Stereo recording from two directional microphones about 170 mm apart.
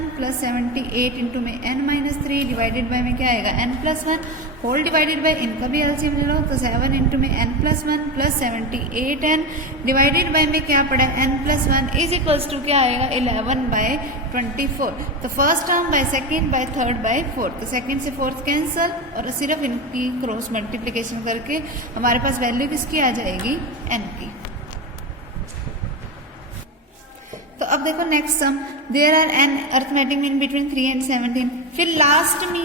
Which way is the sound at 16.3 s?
50° right (ahead or behind).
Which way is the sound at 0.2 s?
60° right (ahead or behind).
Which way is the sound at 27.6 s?
50° right (ahead or behind).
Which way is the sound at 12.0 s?
35° right (ahead or behind).